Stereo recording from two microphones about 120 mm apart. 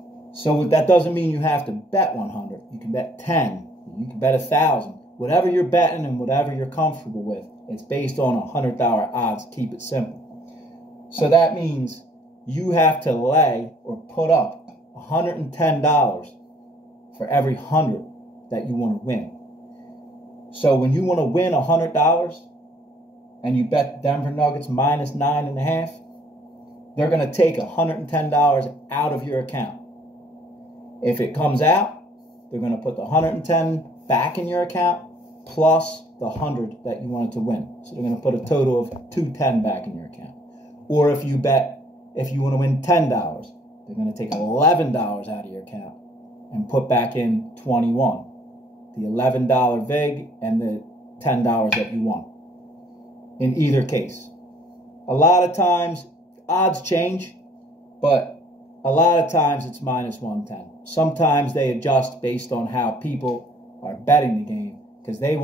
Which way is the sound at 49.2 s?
15° left (ahead or behind).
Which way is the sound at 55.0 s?
25° left (ahead or behind).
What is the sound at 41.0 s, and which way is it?
Speech, 25° left (ahead or behind).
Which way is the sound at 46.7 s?
15° left (ahead or behind).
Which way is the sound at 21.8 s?
25° left (ahead or behind).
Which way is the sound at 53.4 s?
25° left (ahead or behind).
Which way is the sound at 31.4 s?
15° left (ahead or behind).